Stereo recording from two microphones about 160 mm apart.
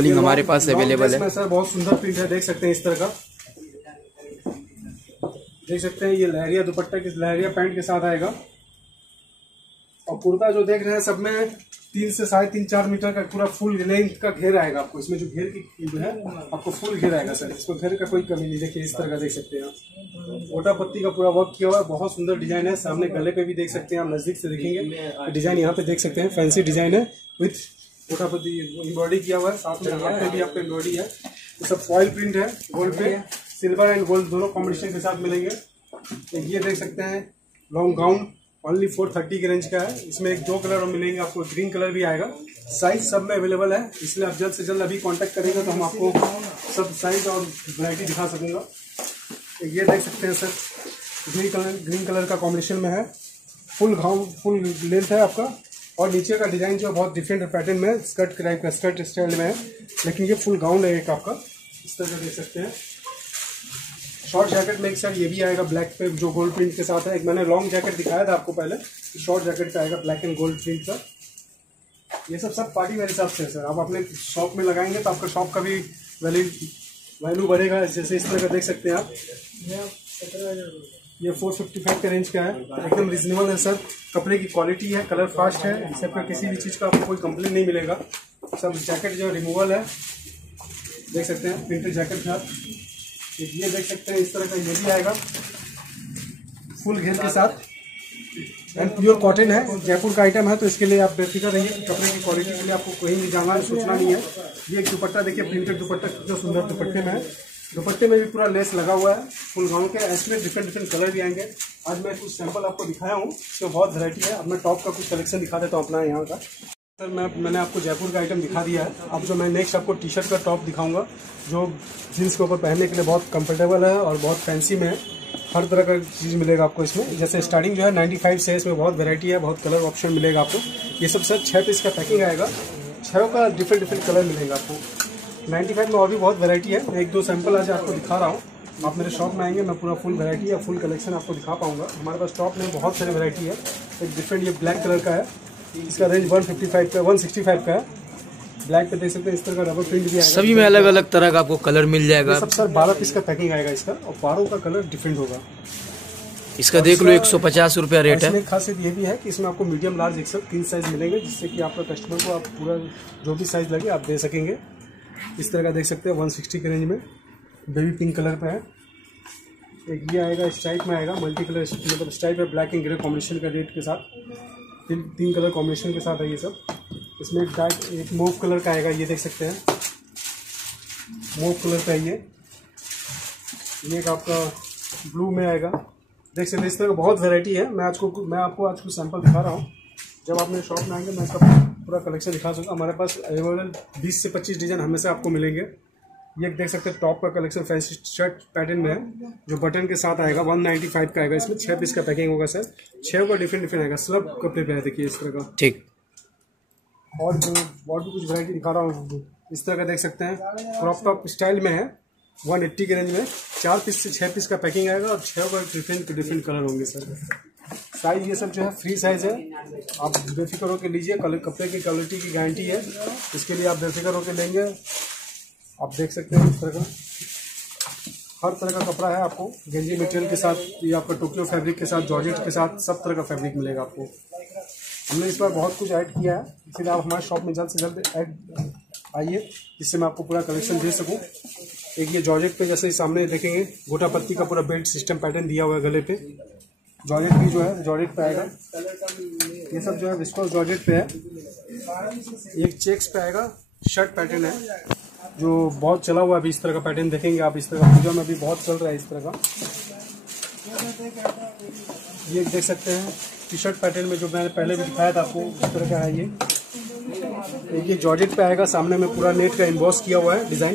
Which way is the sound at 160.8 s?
5° left (ahead or behind).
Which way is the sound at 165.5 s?
40° left (ahead or behind).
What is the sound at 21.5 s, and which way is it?
Speech, 15° right (ahead or behind).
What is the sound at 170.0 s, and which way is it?
Speech, 5° left (ahead or behind).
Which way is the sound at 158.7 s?
25° left (ahead or behind).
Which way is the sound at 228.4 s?
15° left (ahead or behind).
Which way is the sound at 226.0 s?
25° left (ahead or behind).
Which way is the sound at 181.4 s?
5° right (ahead or behind).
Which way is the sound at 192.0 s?
30° left (ahead or behind).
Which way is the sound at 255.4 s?
15° left (ahead or behind).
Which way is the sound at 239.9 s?
10° left (ahead or behind).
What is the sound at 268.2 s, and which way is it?
Speech, centre (ahead or behind).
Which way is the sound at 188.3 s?
5° right (ahead or behind).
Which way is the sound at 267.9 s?
15° left (ahead or behind).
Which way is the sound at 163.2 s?
30° left (ahead or behind).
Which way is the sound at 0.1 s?
10° right (ahead or behind).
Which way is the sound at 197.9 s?
90° left.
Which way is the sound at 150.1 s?
5° left (ahead or behind).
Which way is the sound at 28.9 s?
5° right (ahead or behind).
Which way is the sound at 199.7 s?
65° left (ahead or behind).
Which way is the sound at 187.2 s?
20° right (ahead or behind).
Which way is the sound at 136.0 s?
20° left (ahead or behind).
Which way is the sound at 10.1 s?
5° left (ahead or behind).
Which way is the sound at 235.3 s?
20° left (ahead or behind).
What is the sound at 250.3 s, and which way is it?
Speech, 20° left (ahead or behind).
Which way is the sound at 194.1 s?
85° left.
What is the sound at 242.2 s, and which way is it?
Speech, 40° left (ahead or behind).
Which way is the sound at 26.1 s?
45° right (ahead or behind).